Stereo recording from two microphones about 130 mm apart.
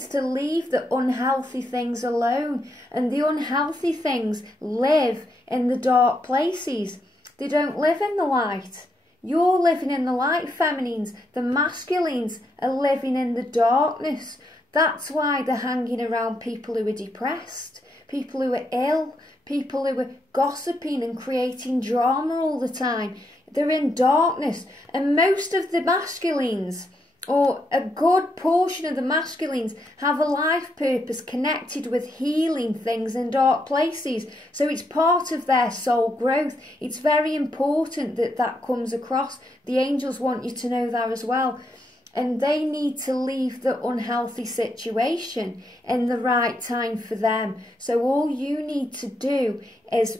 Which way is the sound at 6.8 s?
35° left (ahead or behind).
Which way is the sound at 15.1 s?
25° right (ahead or behind).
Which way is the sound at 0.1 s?
25° right (ahead or behind).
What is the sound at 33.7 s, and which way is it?
Speech, 40° left (ahead or behind).